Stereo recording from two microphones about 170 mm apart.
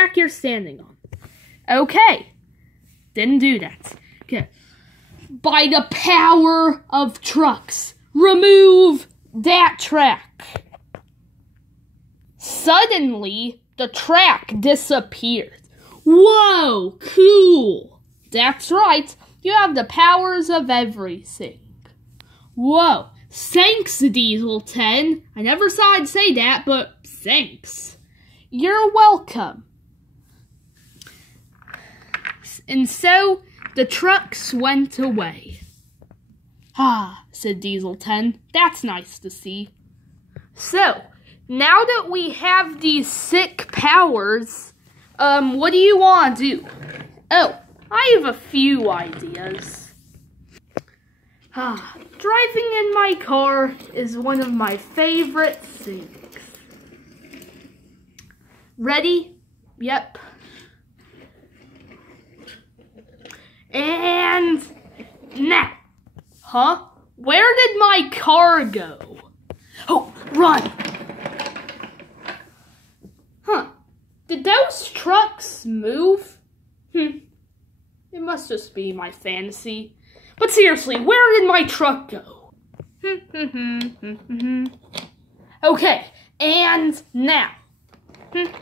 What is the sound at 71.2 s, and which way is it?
Sewing machine, 55° right (ahead or behind).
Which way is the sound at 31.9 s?
10° left (ahead or behind).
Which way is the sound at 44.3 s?
10° left (ahead or behind).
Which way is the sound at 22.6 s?
5° left (ahead or behind).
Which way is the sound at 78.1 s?
15° left (ahead or behind).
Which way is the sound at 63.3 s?
5° left (ahead or behind).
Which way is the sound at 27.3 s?
45° left (ahead or behind).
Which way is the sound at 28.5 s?
5° right (ahead or behind).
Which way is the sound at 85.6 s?
15° left (ahead or behind).